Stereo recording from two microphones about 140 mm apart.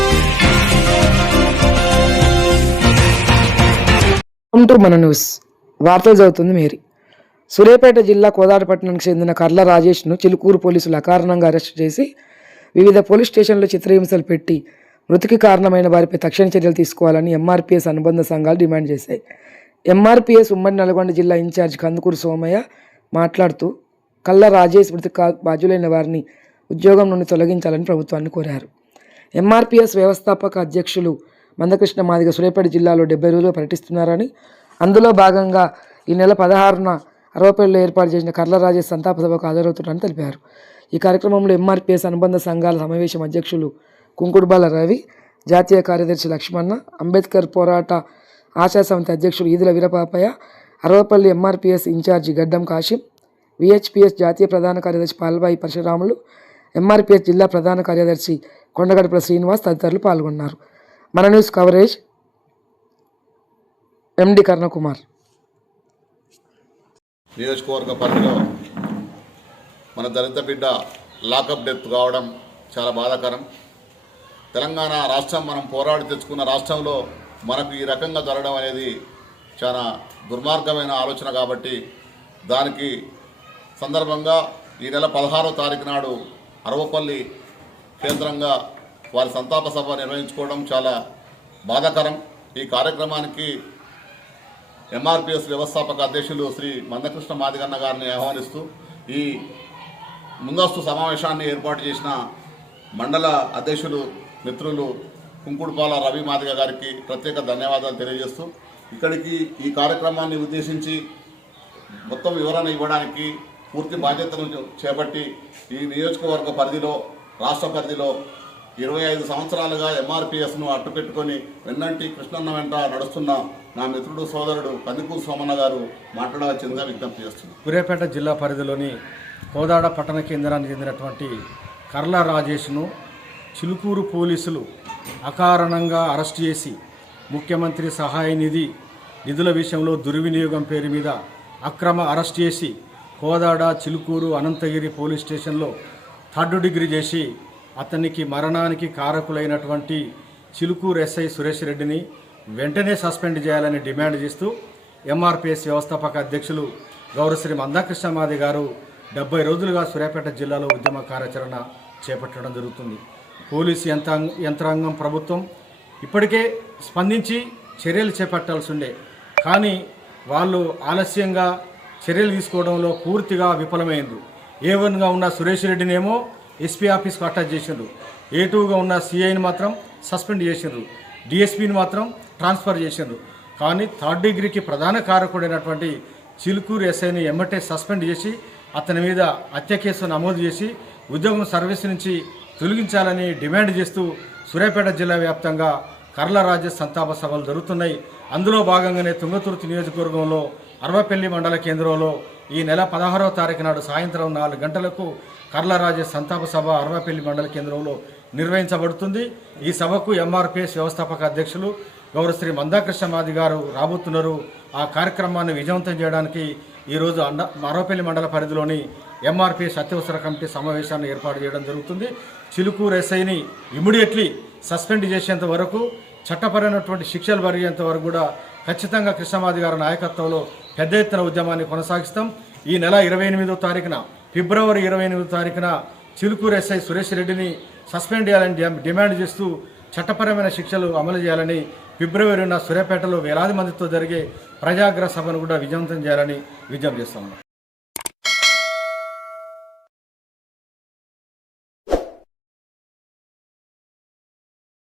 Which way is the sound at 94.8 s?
5° right (ahead or behind).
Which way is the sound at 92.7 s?
5° right (ahead or behind).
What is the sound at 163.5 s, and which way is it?
A man's voice, centre (ahead or behind).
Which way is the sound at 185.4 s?
Centre (ahead or behind).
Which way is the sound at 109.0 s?
25° right (ahead or behind).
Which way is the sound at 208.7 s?
Centre (ahead or behind).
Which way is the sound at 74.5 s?
5° right (ahead or behind).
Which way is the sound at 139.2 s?
Centre (ahead or behind).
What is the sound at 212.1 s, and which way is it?
A man's voice, centre (ahead or behind).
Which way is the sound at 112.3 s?
20° right (ahead or behind).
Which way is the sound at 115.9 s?
15° right (ahead or behind).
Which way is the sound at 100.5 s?
5° right (ahead or behind).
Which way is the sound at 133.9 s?
Centre (ahead or behind).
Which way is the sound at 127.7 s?
Centre (ahead or behind).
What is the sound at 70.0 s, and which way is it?
A man's voice, 5° right (ahead or behind).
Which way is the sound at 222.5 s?
Centre (ahead or behind).